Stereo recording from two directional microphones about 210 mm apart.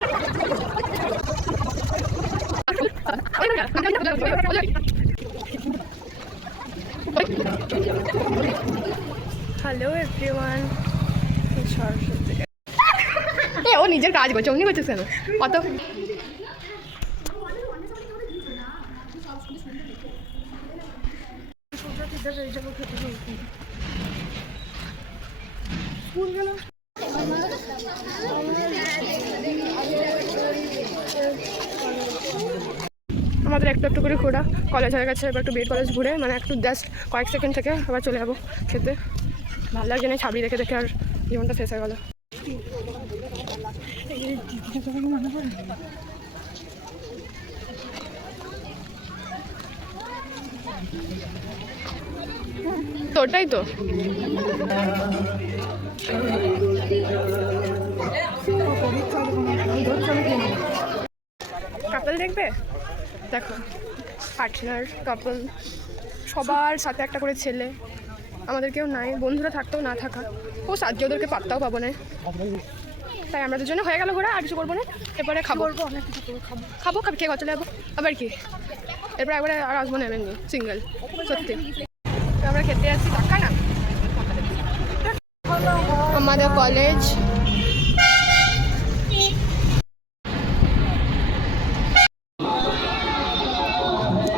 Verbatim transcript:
Hello everyone, এ ও নিজের কাজ করছে, অমনি করছিস কেন? কত আমাদের একটু একটু করে ঘোরা কলেজ হয়ে গেছে, এবার একটু বিএড কলেজ ঘুরে মানে একটু জাস্ট কয়েক সেকেন্ড থেকে আবার চলে যাবো খেতে। ভালো লাগছে না ছাবি দেখে দেখে আর জীবনটা শেষ হয়ে গেল। তো ওটাই তো কাপল দেখবে, দেখো পার্টনার কাপল সবার সাথে একটা করে ছেলে, আমাদের কেউ নাই, বন্ধুরা থাকতেও না থাকা, ও সাহায্য ওদেরকে পাত্তাও পাবো না, তাই আমরা দুজনে হয়ে গেল ঘোরা, আর কিছু করবো না। এরপরে খাবো অনেক কিছু খাবো খাবো খাবো খেয়ে চলে যাবো আবার কি, এরপরে একবারে আর আসবো না এমনি সিঙ্গেল। সত্যি আমরা খেতে আসছি টাকা না আমাদের কলেজ।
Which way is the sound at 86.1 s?
15° right (ahead or behind).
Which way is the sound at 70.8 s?
20° left (ahead or behind).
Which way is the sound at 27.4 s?
45° right (ahead or behind).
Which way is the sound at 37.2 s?
Centre (ahead or behind).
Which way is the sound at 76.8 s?
Centre (ahead or behind).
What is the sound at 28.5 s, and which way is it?
Children playing, 50° right (ahead or behind).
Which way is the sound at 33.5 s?
10° left (ahead or behind).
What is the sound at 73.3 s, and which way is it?
Speech, 5° right (ahead or behind).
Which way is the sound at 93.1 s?
Centre (ahead or behind).